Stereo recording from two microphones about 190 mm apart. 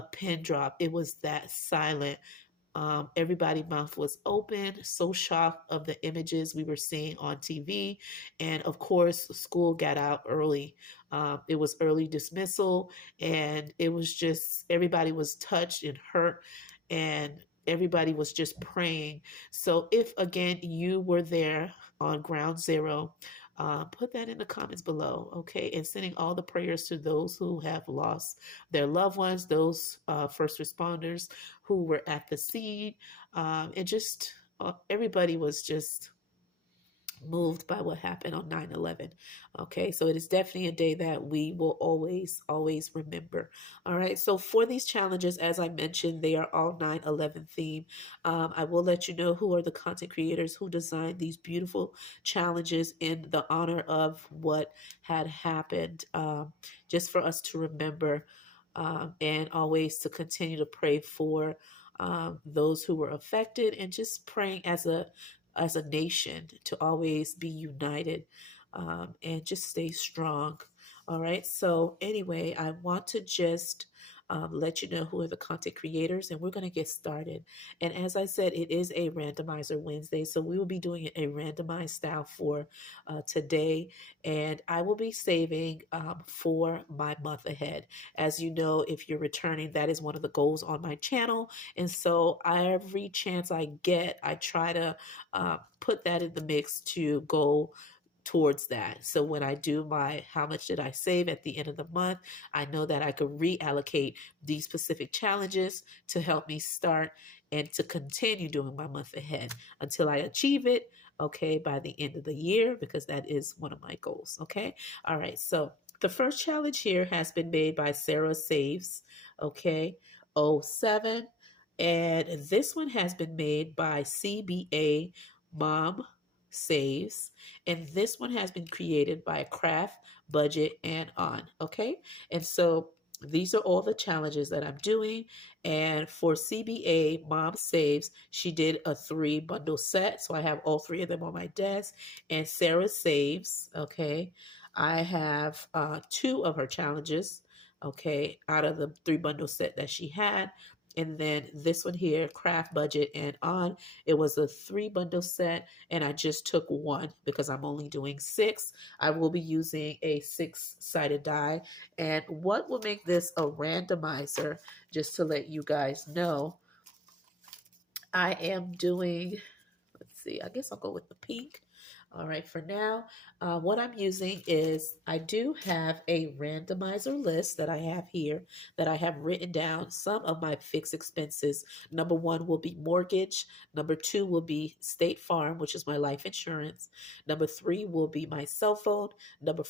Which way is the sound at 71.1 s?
40° left (ahead or behind).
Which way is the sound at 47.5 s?
35° left (ahead or behind).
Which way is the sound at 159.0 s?
20° left (ahead or behind).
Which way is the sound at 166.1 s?
5° left (ahead or behind).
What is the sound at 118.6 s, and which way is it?
Speech, 40° left (ahead or behind).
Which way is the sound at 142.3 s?
35° left (ahead or behind).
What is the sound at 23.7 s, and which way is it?
Speech, 45° left (ahead or behind).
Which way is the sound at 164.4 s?
10° left (ahead or behind).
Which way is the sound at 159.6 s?
40° left (ahead or behind).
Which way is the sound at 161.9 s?
10° left (ahead or behind).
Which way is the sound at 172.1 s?
50° left (ahead or behind).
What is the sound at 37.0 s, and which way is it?
Speech, 50° left (ahead or behind).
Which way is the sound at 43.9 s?
35° left (ahead or behind).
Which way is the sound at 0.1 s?
45° left (ahead or behind).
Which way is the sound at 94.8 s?
40° left (ahead or behind).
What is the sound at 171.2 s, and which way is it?
Speech, 30° left (ahead or behind).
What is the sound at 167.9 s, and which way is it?
Speech, 10° left (ahead or behind).